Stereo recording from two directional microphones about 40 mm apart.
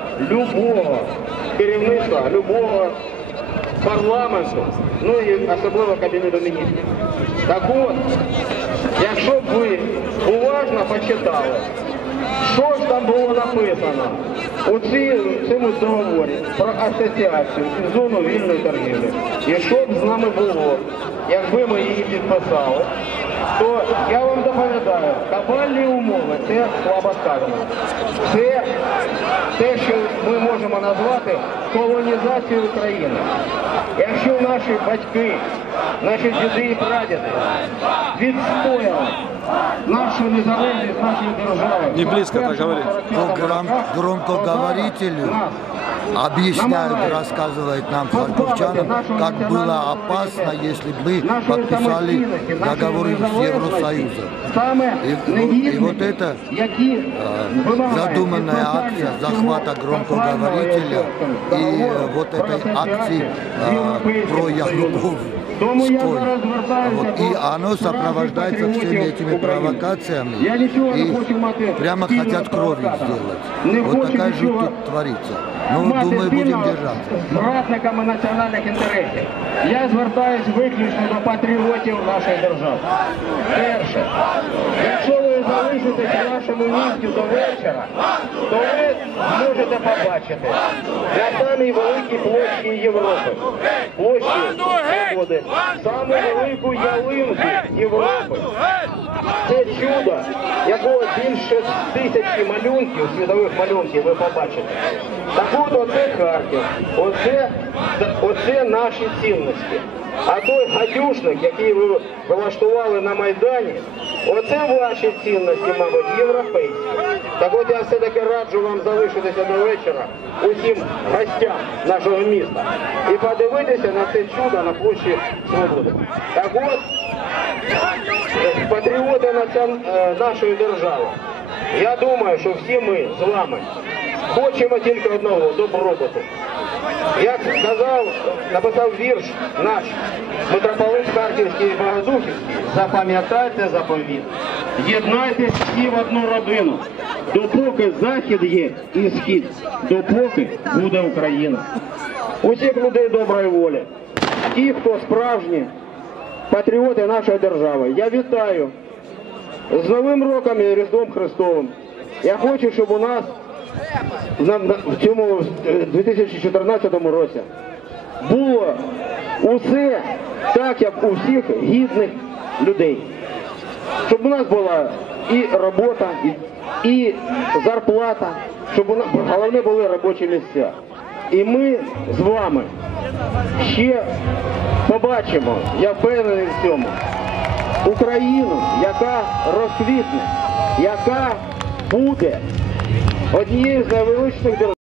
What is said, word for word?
любого керівництва, любого парламенту, ну і особливо Кабінету міністрів. Так от, якщо б ви уважно почитали, що ж там було написано у цьому договорі про асоціацію і зону вільної торгівлі, і що б з нами було, якби ми її підписали, то я вам доповідаю, кабальні умови – це слабо сказано. Це те, що ми можемо назвати колонізацією України. Якщо наші батьки, наші діди і прадіди відстояли нашу незалежність, нашої держави. Не близко так говорить. Громкоговорителю объясняют, рассказывают нам, харьковчанам, как было опасно, если бы мы подписали договоры с Евросоюзом. И, и вот эта э, задуманная акция захвата громкоговорителя и э, вот этой акции э, про Януковича. Вот. И оно сопровождается всеми этими провокациями и прямо хотят кровью сделать. Вот такая жуть тут творится. Ну, думаю, будем держаться. Зрадниками національних інтересів. Я звертаюсь виключно до патріотів нашої держави. Перше, якщо ви залишитеся в нашому місті до вечора, то ви зможете побачити на самій великій площі Європи, площі Свободи, саму велику ялинку Європи. Це чудо, якого більше тисячі малюнків, світових малюнків ви побачите. Так от оце Харків, оце, оце наші цінності. А той гадюшник, який ви влаштували на Майдані, оце ваші цінності, мабуть, європейські. Так от я все-таки раджу вам залишитися до вечора усім гостям нашого міста і подивитися на це чудо на площі Свободи. Так от, патріоти нашої держави, я думаю, що всі ми з вами хочемо тільки одного – добробуту. Як сказав, написав вірш наш митрополит Харківський і Богодухівський, запам'ятайте заповіт, єднайтесь всі в одну родину, допоки Захід є і Схід, допоки буде Україна. Усіх людей доброї волі, ті, хто справжні патріоти нашої держави, я вітаю з Новим роком і Різдвом Христовим. Я хочу, щоб у нас в цьому дві тисячі чотирнадцятому році було усе так, як у всіх гідних людей. Щоб у нас була і робота, і, і зарплата, щоб у нас, головне, були робочі місця. І ми з вами ще побачимо, я впевнений в цьому, Україну, яка розквітне, яка буде однією з найвеличніших держав.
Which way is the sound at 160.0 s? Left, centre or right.
Left.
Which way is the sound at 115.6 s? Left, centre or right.
Right.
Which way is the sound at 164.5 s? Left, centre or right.
Left.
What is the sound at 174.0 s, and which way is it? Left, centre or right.
Speech, left.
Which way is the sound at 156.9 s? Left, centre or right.
Left.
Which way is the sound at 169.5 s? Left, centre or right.
Left.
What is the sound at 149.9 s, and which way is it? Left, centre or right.
Speech, left.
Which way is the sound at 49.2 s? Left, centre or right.
Centre.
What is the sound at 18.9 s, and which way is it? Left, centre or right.
A man's voice, centre.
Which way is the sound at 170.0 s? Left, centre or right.
Centre.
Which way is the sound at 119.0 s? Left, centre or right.
Centre.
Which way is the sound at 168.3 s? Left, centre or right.
Left.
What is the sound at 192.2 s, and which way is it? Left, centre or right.
Speech, left.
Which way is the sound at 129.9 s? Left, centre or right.
Centre.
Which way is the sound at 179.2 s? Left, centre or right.
Left.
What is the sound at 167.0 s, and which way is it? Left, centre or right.
A man's voice, left.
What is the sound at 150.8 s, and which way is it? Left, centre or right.
A man's voice, left.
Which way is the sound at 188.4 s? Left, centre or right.
Centre.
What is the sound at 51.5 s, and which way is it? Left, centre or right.
A man's voice, centre.